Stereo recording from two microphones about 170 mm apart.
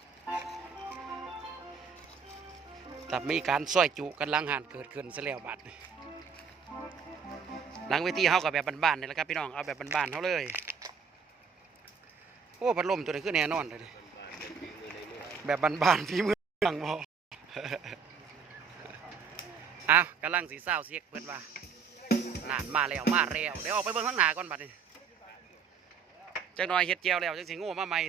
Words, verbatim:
แต่มีการซอยจุกันล้างหันเกิดขึ้นซะแล้วบัดหลังเวทีเขากับแบบบ้านๆนี่แหละครับพี่น้องเอาแบบบ้านๆเขาเลยโอ้พัดลมตัวนี้คือแน่นอนเลยแบบบ้านๆพี่มือหลังบออ้าวกำลังสีเศร้าเสียกเพื่อนว่าหนานมาแล้วมาแล้วเดี๋ยวออกไปเบิ่งข้างหน้าก่อนบัดนี้จังน้อยเฮ็ดเจียวแล้วจังสิโง่มาใหม่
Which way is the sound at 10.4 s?
15° right (ahead or behind).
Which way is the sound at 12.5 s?
5° right (ahead or behind).